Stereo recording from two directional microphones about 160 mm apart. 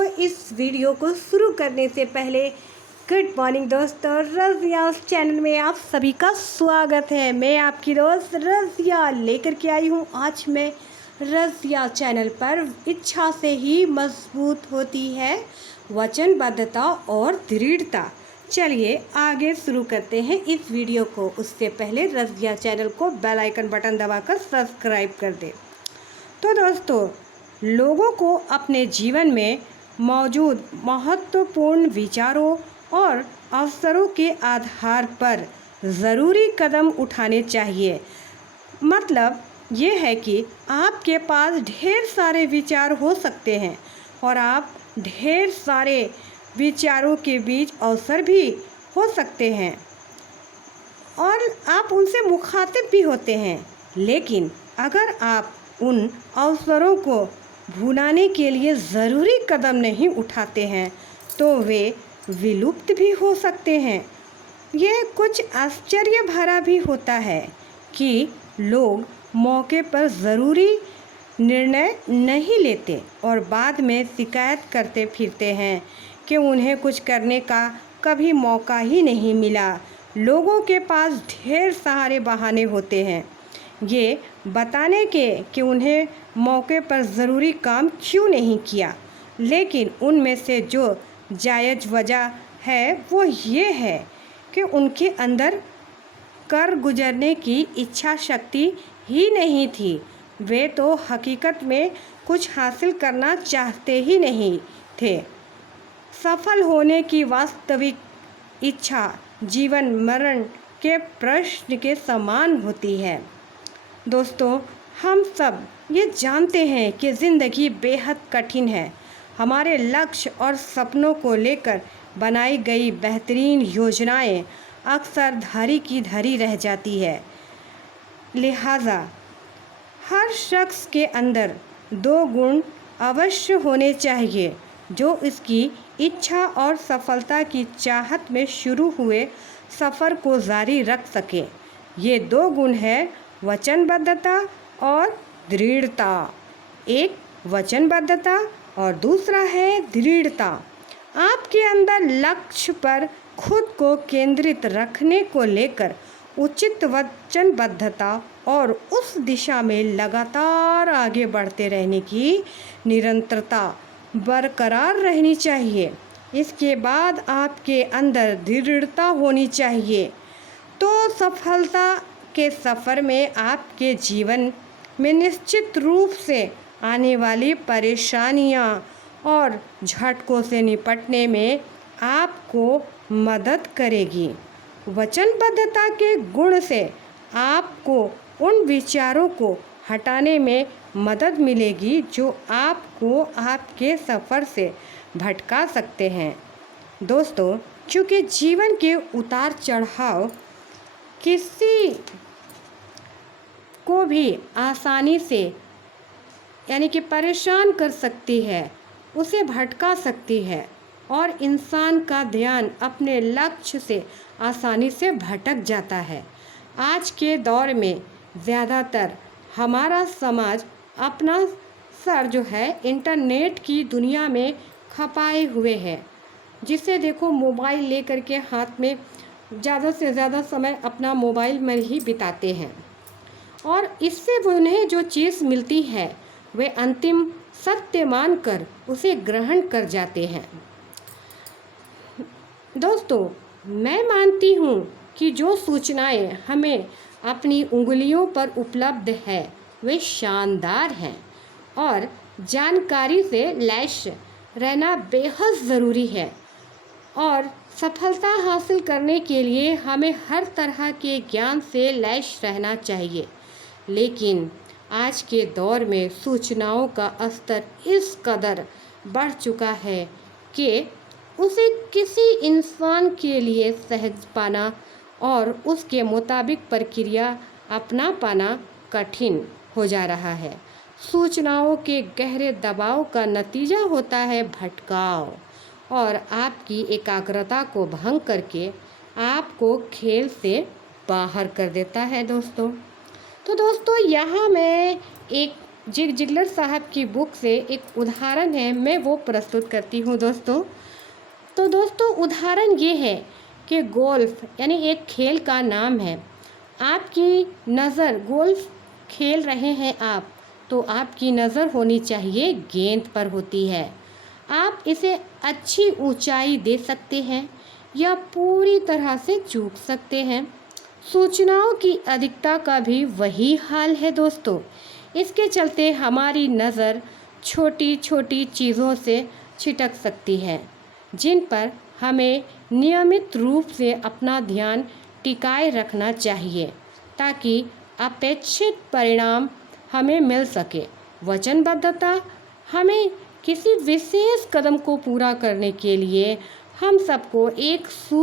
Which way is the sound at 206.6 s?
40° right (ahead or behind).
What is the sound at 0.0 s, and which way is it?
A woman's voice, 20° right (ahead or behind).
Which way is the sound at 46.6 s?
40° right (ahead or behind).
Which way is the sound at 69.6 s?
45° right (ahead or behind).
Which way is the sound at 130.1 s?
45° right (ahead or behind).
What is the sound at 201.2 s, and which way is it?
A woman's voice, 45° right (ahead or behind).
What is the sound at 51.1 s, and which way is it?
A woman's voice, 45° right (ahead or behind).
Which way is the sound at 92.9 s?
40° right (ahead or behind).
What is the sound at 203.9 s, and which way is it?
A woman's voice, 40° right (ahead or behind).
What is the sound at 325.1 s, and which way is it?
A woman's voice, 35° right (ahead or behind).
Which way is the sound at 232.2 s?
35° right (ahead or behind).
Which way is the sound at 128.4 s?
45° right (ahead or behind).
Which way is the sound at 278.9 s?
30° right (ahead or behind).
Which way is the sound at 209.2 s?
40° right (ahead or behind).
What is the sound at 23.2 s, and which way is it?
Speech, 35° right (ahead or behind).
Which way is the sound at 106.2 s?
45° right (ahead or behind).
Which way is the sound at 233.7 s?
40° right (ahead or behind).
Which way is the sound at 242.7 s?
35° right (ahead or behind).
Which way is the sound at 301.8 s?
35° right (ahead or behind).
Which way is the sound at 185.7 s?
45° right (ahead or behind).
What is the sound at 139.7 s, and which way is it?
A woman's voice, 45° right (ahead or behind).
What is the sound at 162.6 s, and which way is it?
Speech, 45° right (ahead or behind).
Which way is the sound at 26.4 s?
40° right (ahead or behind).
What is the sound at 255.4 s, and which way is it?
A woman's voice, 30° right (ahead or behind).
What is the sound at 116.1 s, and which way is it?
A woman's voice, 40° right (ahead or behind).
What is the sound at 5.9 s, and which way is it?
A woman's voice, 40° right (ahead or behind).